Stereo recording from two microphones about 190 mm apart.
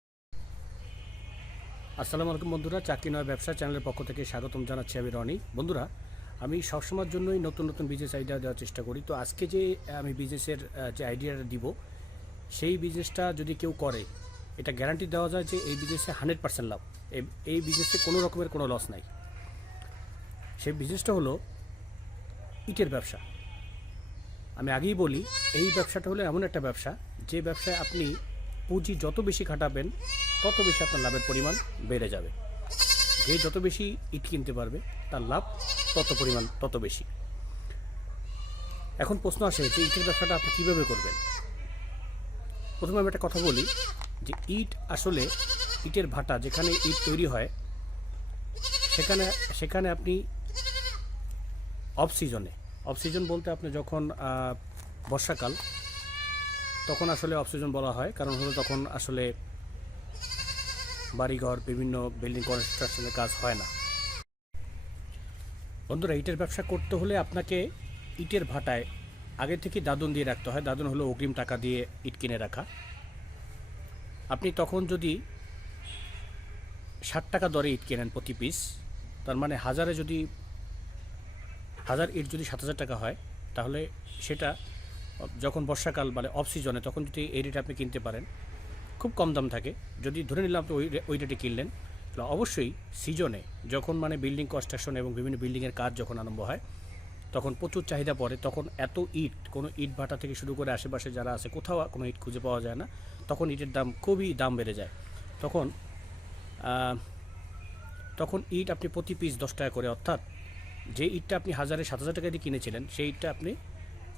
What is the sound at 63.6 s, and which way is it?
Bleat, 50° left (ahead or behind).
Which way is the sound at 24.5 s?
15° left (ahead or behind).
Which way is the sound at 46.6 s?
45° left (ahead or behind).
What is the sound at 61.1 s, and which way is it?
Speech, 20° left (ahead or behind).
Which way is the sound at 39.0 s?
20° left (ahead or behind).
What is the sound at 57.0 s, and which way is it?
Speech, 20° left (ahead or behind).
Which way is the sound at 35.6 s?
50° left (ahead or behind).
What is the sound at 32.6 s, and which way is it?
Goat, 45° left (ahead or behind).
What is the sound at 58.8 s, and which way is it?
Speech, 15° left (ahead or behind).